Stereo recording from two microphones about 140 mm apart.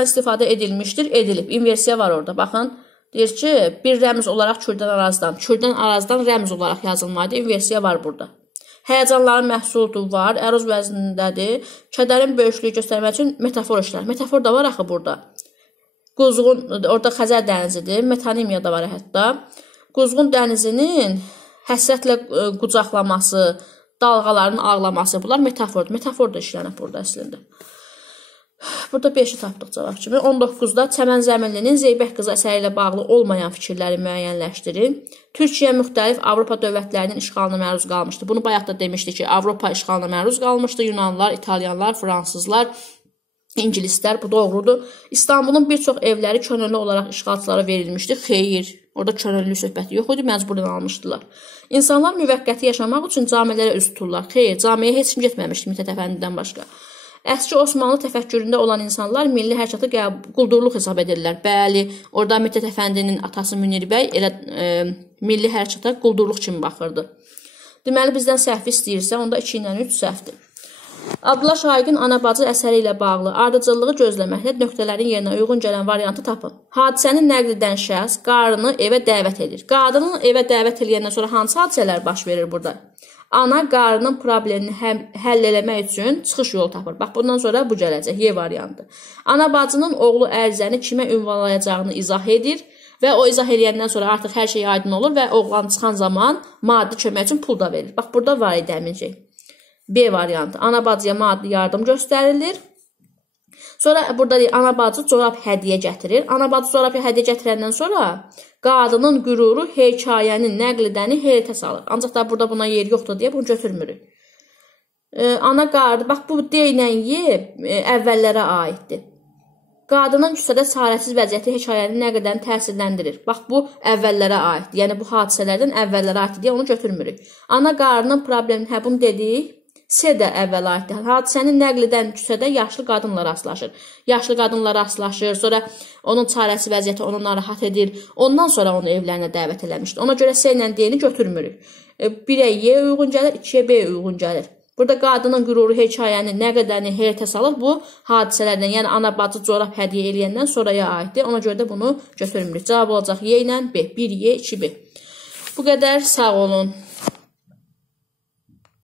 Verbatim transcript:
istifadə edilmişdir, edilib. İnversiya var orada. Baxın, deyir ki, bir rəmz olaraq kürdən arazdan, kürdən arazdan rəmz olaraq yazılmaydı. İnversiya var burada. Həyəcanların məhsuludur var, əruz vəznindədir. Kədərin böyüklüyü göstərmək üçün metafor işlər. Metafor da var axı burada. Quzğun, orada Xəzər dənizidir, metonimiya da var hətta. Quzğun dənizinin həsrətlə qucaqlaması, dalğaların ağlaması, bunlar metafordur. Metafor da işlənib burada əslində. Burada beşi tapdıq cavab kimi. on doqquzda Çəmən Zəminlinin Zeybək qızı əsəri ilə bağlı olmayan fikirləri müəyyənləşdirin. Türkiyə müxtəlif Avropa dövlətlərinin işğalına məruz qalmışdı. Bunu bayaq da demişdik ki, Avropa işğalına məruz qalmışdı. Yunanlılar, İtalyanlar, Fransızlar, İngilislər, bu doğrudur. İstanbulun bir çox evləri könüllü olaraq işğalçılara verilmişdi. Xeyr, orada könüllü söhbəti yox idi, məcburən almışdılar. İnsanlar müvəqqəti yaşamaq üçün camilərə üz tuturlar. Xeyr, camiyə heç kim getməmişdi Mithat Əfəndidən başqa. Əski Osmanlı təfəkküründə olan insanlar milli hərəkatı quldurluq hesab edirlər. Bəli, orada Mithat Əfəndinin atası Münir bəy elə e, milli hərəkata quldurluq kimi baxırdı. Deməli, bizdən səhv istəyirsə, onda iki ilə üç səhvdir. Abdullah Şaiqin Ana-bacı əsəri ilə bağlı ardıcıllığı gözləməklə nöqtələrin yerinə uyğun gələn variantı tapın. Hadisəni nəql edən şəxs qarını evə dəvət edir. Qadının evə dəvət edəndən sonra hansı hadisələr baş verir burada? Ana qarının problemini həll eləmək üçün çıxış yolu tapır. Bax, bundan sonra bu gələcək, Y variantı. Ana bacının oğlu ərizəni kimə ünvanlayacağını izah edir və o izah edəndən sonra artıq hər şey aydın olur və oğlan çıxan zaman maddi kömək üçün pul da verir. Bax, burada var idi həmin şey. B variantı. Ana bacıya maddi yardım göstərilir. Sonra burada deyir, ana bacı corab hədiyyə gətirir. Ana bacı corab hədiyyə gətirəndən sonra qadının qüruru hekayənin nəql edəni heyrətə salır. Ancaq da burada buna yer yoxdur deyə bunu götürmürük. Ee, ana qardı, bax bu D ilə Y e, əvvəllərə aiddir. Qadının küçədə çarəsiz vəziyyəti hekayənin nə qədər təsirləndirir. Bax bu əvvəllərə aiddir. Yəni bu hadisələrdən əvvəllərə aiddir deyə onu götürmürük. Ana qarının problemini, hə bunu dedik. C də əvvəl aiddir. Hadisənin nəql edən küçədə yaşlı qadınla rastlaşır. Yaşlı qadınla rastlaşır, sonra onun çarəsiz vəziyyəti onu narahat edir. Ondan sonra onu evlərinə dəvət eləmişdir. Ona görə C ilə D-ni götürmürük. birə Y uyğun gəlir, ikiyə B uyğun gəlir. Burada qadının qüruru hekayəni nə qədərini heyrətə salır, bu hadisələrdən, yəni ana bacı corab hədiyyə eləyəndən sonraya aiddir. Ona görə də bunu götürmürük. Cavab olacaq Y ilə B. bir Y, iki B. Bu qədər, sağ olun.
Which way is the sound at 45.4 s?
30° right (ahead or behind).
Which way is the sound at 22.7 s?
30° right (ahead or behind).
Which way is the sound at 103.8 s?
20° right (ahead or behind).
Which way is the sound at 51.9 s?
30° right (ahead or behind).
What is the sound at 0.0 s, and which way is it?
A woman's voice, 35° right (ahead or behind).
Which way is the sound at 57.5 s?
25° right (ahead or behind).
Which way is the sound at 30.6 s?
30° right (ahead or behind).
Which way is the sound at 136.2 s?
35° right (ahead or behind).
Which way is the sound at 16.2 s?
30° right (ahead or behind).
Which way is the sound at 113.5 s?
20° right (ahead or behind).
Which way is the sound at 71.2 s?
30° right (ahead or behind).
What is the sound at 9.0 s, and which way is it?
A woman's voice, 35° right (ahead or behind).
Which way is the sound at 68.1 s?
30° right (ahead or behind).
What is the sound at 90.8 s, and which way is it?
A woman's voice, 30° right (ahead or behind).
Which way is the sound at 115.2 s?
25° right (ahead or behind).